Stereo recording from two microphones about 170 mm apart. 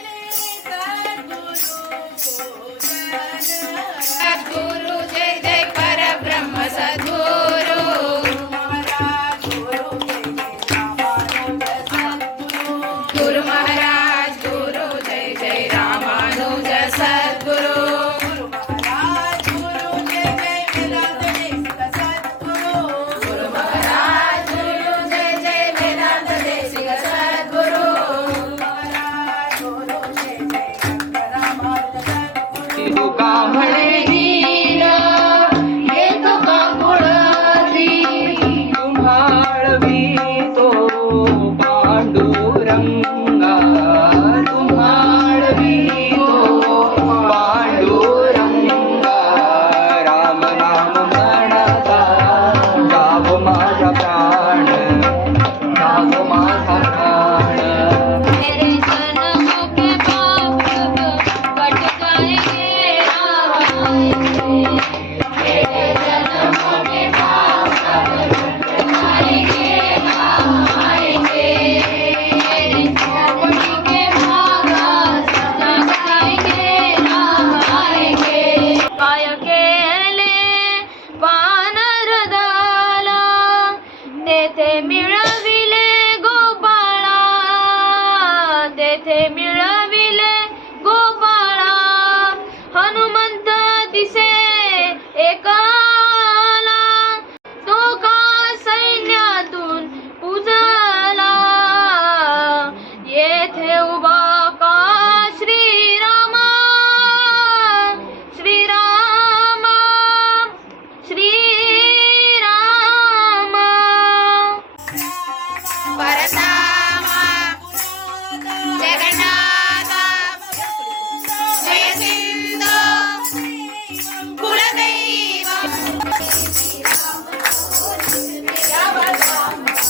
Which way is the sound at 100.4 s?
Centre (ahead or behind).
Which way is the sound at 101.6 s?
Centre (ahead or behind).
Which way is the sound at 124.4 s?
Centre (ahead or behind).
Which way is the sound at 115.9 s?
Centre (ahead or behind).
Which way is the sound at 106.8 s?
20° right (ahead or behind).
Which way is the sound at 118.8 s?
Centre (ahead or behind).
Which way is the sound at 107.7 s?
20° right (ahead or behind).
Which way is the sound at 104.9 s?
20° right (ahead or behind).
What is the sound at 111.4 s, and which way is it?
Music, centre (ahead or behind).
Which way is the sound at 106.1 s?
Centre (ahead or behind).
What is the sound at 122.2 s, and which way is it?
Music, centre (ahead or behind).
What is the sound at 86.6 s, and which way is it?
Female singing, centre (ahead or behind).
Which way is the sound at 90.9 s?
Centre (ahead or behind).